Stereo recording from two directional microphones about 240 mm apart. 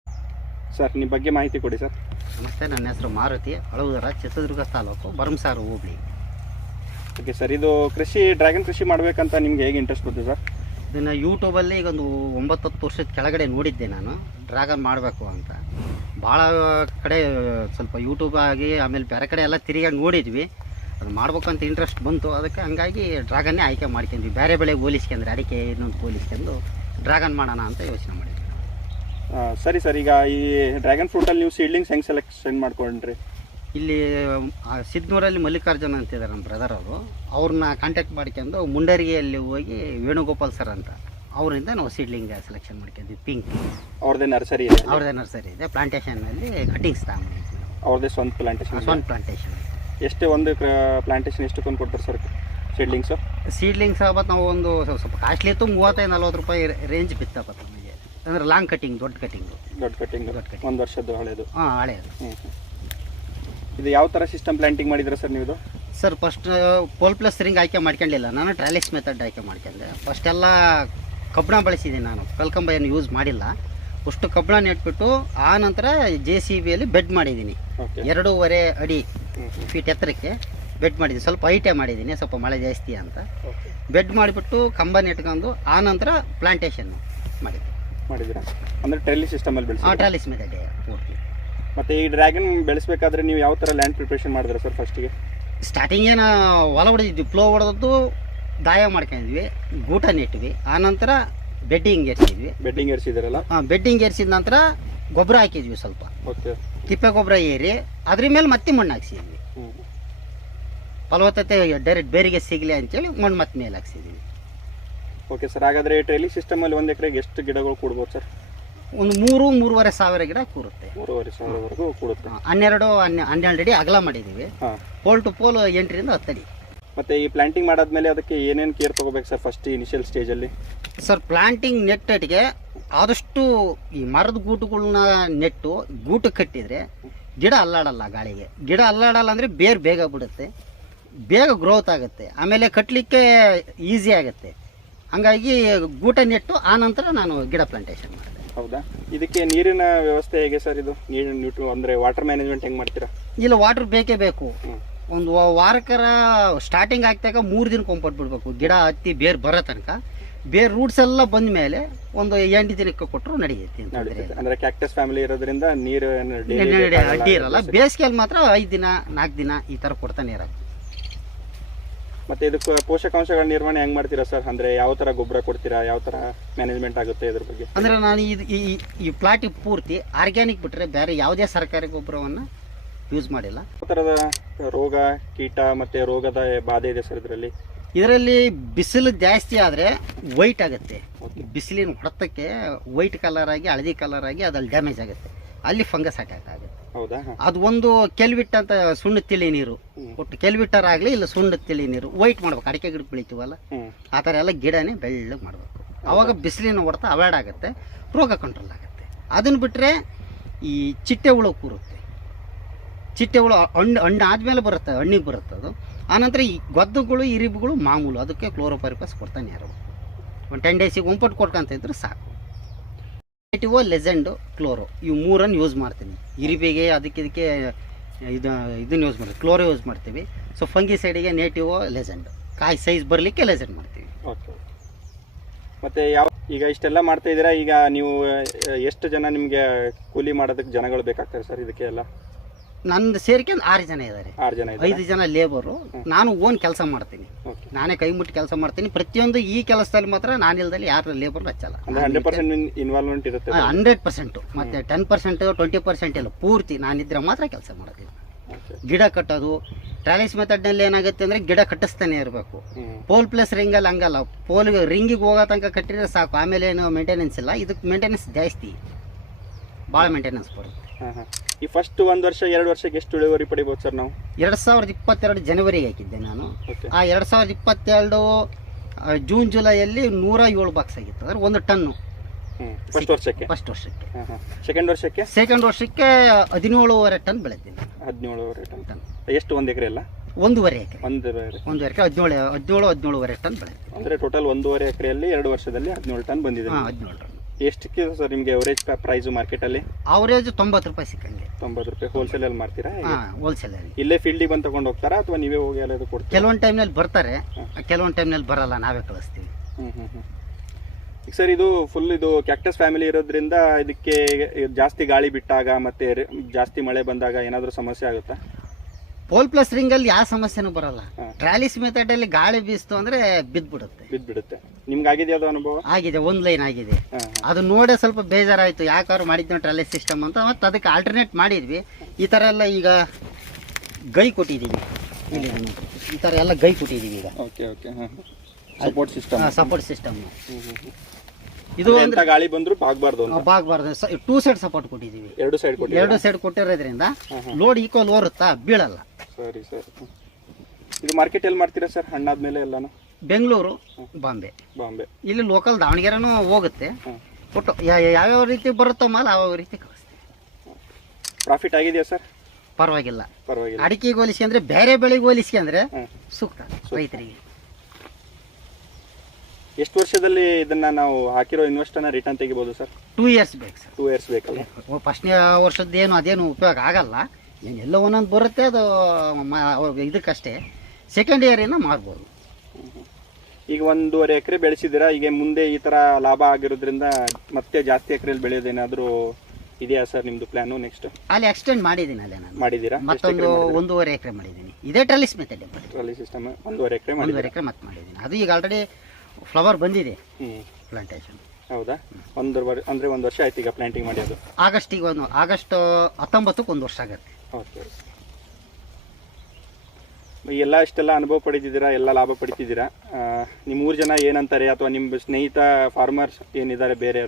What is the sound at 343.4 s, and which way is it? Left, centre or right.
Speech, right.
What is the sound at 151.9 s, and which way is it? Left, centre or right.
Speech, left.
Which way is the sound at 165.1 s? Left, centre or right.
Centre.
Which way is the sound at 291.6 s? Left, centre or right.
Right.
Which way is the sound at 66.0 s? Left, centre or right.
Right.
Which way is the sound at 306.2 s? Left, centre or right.
Right.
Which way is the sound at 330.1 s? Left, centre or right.
Right.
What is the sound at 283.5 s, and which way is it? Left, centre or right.
Speech, right.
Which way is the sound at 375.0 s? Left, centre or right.
Right.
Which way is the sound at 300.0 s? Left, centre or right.
Right.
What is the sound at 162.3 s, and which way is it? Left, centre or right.
Speech, right.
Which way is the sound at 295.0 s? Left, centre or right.
Centre.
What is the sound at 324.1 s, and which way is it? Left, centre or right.
Speech, centre.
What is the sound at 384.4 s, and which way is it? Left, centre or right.
Speech, centre.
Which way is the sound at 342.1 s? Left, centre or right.
Right.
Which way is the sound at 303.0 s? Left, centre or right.
Right.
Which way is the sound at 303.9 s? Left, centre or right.
Centre.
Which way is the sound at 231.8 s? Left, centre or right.
Right.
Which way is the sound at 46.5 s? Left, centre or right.
Right.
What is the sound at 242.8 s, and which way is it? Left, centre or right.
Speech, right.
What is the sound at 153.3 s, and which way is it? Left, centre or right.
Speech, right.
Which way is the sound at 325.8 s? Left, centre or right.
Right.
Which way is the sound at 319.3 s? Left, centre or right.
Right.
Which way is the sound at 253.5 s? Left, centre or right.
Right.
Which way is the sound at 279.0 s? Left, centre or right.
Right.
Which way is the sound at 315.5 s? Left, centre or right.
Left.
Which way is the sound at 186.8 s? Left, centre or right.
Centre.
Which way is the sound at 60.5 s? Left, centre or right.
Right.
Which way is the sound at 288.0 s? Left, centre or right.
Centre.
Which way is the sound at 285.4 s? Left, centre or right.
Right.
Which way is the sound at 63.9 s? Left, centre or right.
Centre.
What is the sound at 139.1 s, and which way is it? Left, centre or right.
Speech, right.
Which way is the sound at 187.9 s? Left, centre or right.
Right.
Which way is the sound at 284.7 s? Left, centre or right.
Centre.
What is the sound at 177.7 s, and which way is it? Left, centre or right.
Speech, right.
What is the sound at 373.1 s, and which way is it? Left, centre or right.
Speech, right.